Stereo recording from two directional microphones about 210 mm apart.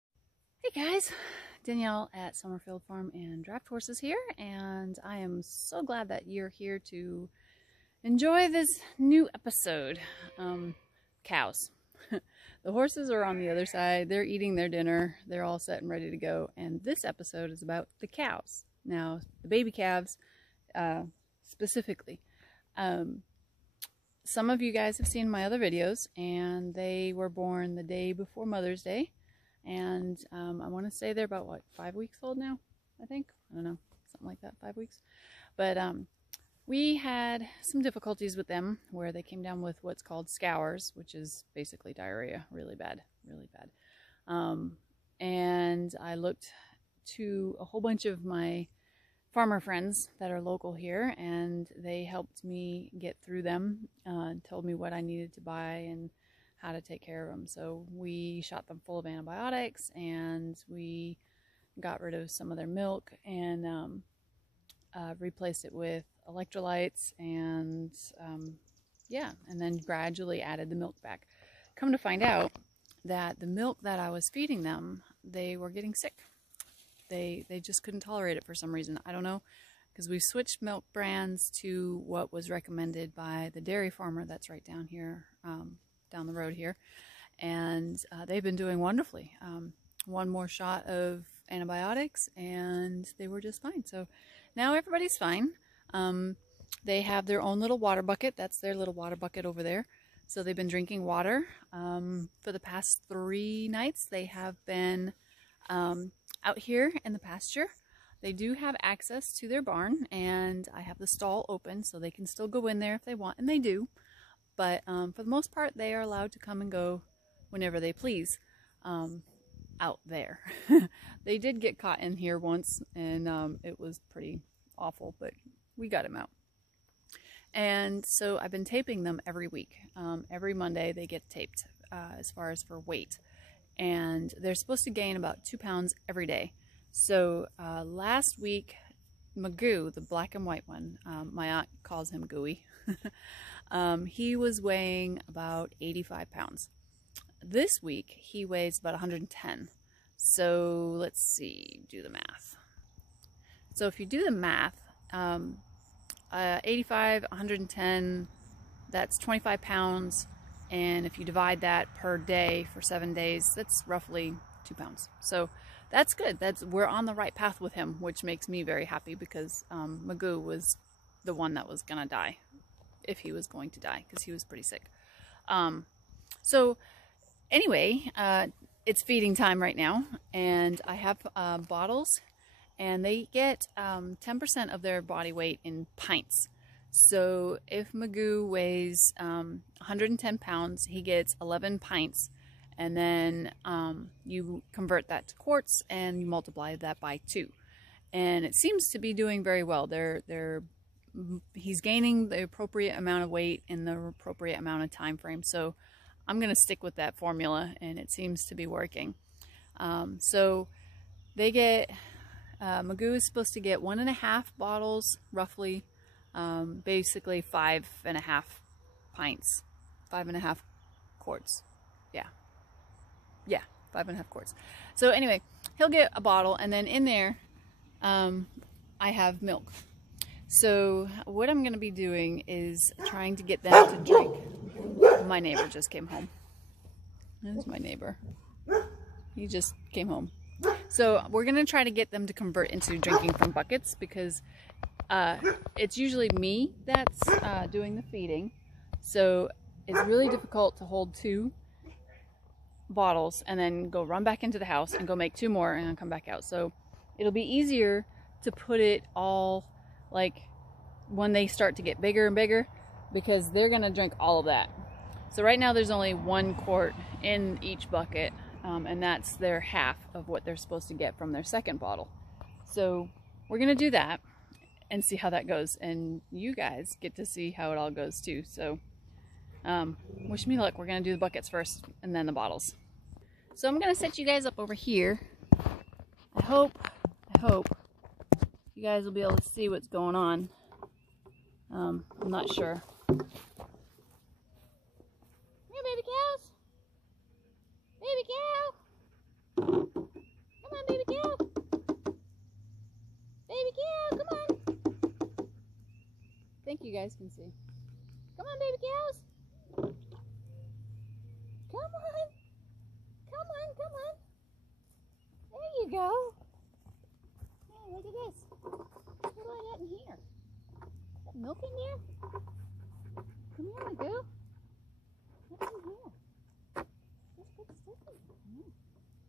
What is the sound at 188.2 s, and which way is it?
Speech, 5° right (ahead or behind).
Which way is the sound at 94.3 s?
5° right (ahead or behind).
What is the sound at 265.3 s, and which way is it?
Speech, 5° left (ahead or behind).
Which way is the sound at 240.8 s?
Centre (ahead or behind).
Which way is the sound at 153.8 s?
5° right (ahead or behind).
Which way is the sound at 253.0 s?
Centre (ahead or behind).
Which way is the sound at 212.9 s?
10° right (ahead or behind).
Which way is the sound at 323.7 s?
5° right (ahead or behind).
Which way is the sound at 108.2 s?
20° right (ahead or behind).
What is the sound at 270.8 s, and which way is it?
Speech, 15° left (ahead or behind).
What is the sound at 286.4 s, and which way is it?
Speech, 5° right (ahead or behind).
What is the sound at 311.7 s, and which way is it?
Speech, 5° right (ahead or behind).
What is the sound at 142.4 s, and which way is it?
Speech, 10° right (ahead or behind).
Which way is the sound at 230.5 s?
15° right (ahead or behind).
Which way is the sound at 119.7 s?
15° right (ahead or behind).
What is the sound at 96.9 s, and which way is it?
Speech, 20° left (ahead or behind).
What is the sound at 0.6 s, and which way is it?
A woman's voice, 5° right (ahead or behind).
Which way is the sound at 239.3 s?
25° left (ahead or behind).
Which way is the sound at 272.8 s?
Centre (ahead or behind).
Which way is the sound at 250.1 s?
20° left (ahead or behind).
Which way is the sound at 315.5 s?
5° right (ahead or behind).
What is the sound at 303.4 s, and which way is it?
Knock, 5° right (ahead or behind).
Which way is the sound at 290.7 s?
20° right (ahead or behind).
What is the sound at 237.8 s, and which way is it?
Speech, 20° left (ahead or behind).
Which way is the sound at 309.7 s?
5° right (ahead or behind).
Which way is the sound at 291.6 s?
Centre (ahead or behind).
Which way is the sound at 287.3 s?
5° right (ahead or behind).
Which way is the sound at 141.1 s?
10° right (ahead or behind).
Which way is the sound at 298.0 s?
5° right (ahead or behind).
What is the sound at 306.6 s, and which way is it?
Speech, 5° right (ahead or behind).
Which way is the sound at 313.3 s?
5° right (ahead or behind).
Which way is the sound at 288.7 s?
Centre (ahead or behind).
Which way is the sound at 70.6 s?
5° right (ahead or behind).